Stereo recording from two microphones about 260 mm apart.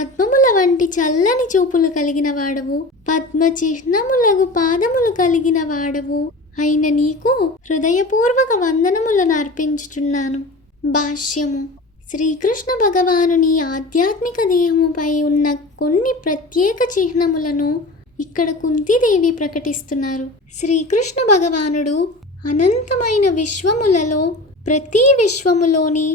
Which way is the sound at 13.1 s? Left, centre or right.
Left.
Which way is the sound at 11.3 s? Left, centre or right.
Left.